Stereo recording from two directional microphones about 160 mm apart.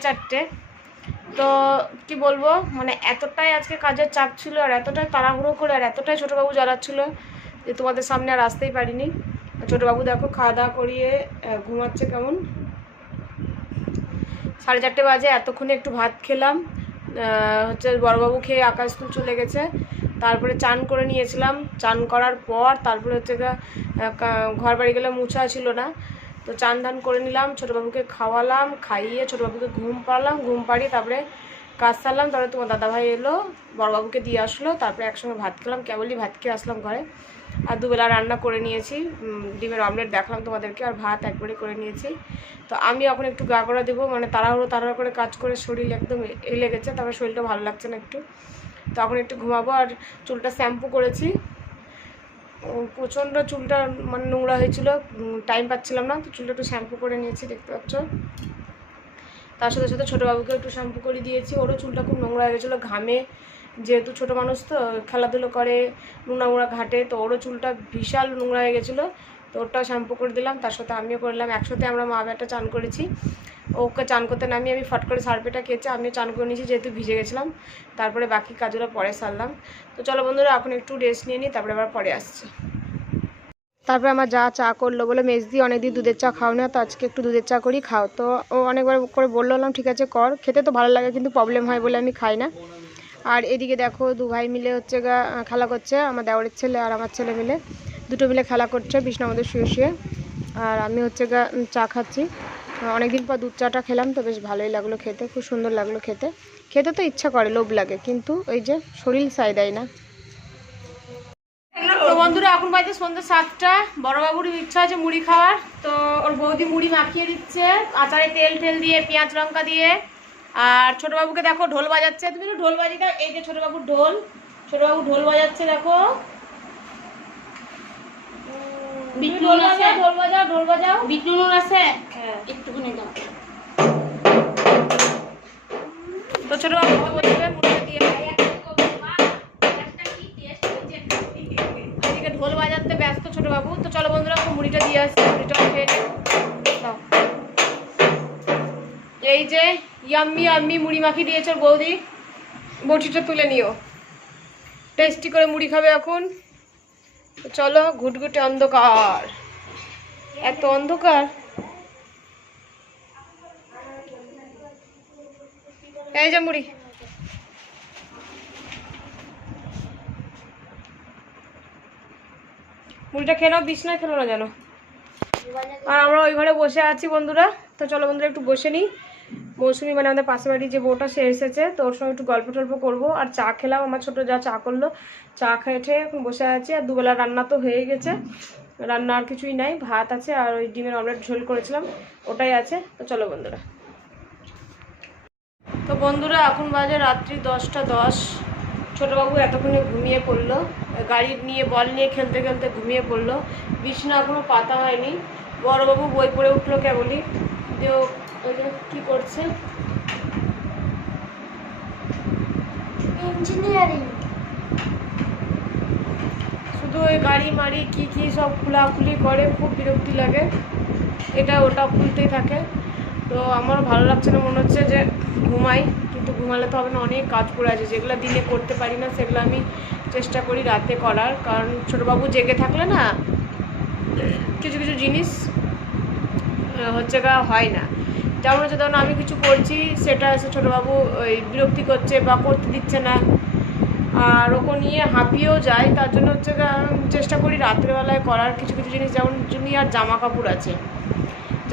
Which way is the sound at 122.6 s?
45° right (ahead or behind).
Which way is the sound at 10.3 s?
30° left (ahead or behind).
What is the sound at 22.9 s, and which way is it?
A woman's voice, 10° left (ahead or behind).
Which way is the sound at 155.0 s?
Centre (ahead or behind).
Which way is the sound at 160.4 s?
5° left (ahead or behind).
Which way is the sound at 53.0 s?
10° left (ahead or behind).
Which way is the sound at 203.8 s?
25° left (ahead or behind).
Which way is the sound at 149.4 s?
Centre (ahead or behind).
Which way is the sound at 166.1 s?
Centre (ahead or behind).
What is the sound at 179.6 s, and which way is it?
Speech, 15° right (ahead or behind).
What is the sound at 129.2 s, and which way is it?
A woman's voice, 35° left (ahead or behind).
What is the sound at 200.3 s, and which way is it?
Speech, 25° left (ahead or behind).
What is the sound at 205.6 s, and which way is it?
Speech, 20° left (ahead or behind).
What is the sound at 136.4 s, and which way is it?
Speech, 10° right (ahead or behind).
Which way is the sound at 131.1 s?
40° left (ahead or behind).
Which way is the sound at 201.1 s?
10° left (ahead or behind).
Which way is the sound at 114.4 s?
Centre (ahead or behind).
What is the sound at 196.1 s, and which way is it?
Speech, centre (ahead or behind).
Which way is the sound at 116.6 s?
20° left (ahead or behind).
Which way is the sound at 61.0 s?
30° left (ahead or behind).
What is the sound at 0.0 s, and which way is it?
A woman's voice, 5° left (ahead or behind).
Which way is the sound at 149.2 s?
15° right (ahead or behind).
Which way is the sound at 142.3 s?
5° left (ahead or behind).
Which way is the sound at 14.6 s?
10° left (ahead or behind).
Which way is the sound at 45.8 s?
10° left (ahead or behind).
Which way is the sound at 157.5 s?
Centre (ahead or behind).